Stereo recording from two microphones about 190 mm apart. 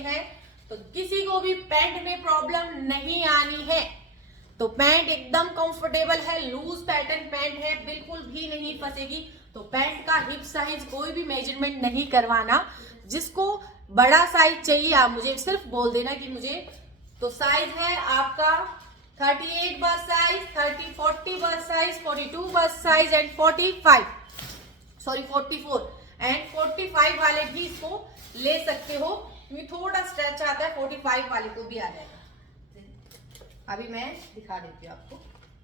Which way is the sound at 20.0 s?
15° right (ahead or behind).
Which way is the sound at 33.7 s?
15° right (ahead or behind).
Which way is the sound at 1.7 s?
15° right (ahead or behind).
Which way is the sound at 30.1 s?
15° right (ahead or behind).